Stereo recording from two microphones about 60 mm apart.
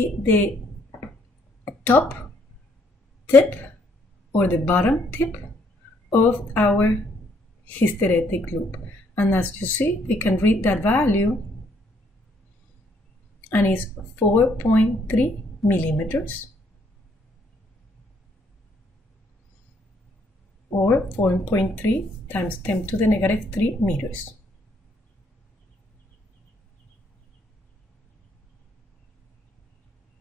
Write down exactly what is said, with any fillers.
the top tip or the bottom tip of our hysteretic loop. And as you see, we can read that value, and it's four point three millimeters or four point three times ten to the negative three meters.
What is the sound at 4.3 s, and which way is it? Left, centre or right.
Speech, left.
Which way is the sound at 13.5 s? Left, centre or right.
Left.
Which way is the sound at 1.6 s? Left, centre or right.
Left.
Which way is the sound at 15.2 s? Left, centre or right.
Left.